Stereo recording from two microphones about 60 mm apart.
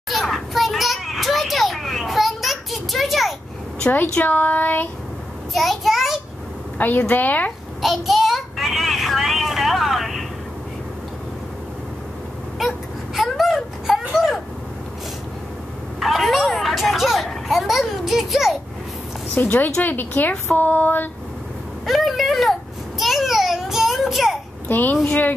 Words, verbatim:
Phần đất chơi chơi, phần đất chỉ chơi chơi. Joy Joy. Joy Joy. Are you there? I'm there. Joy is laying down. Look, hambung, hambung. Hambung, Joy Joy, hambung, Joy Joy. Say Joy Joy, be careful. No, no, no. Danger, danger. Danger.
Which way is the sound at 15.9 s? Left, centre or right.
Centre.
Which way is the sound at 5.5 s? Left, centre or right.
Centre.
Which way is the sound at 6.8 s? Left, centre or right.
Left.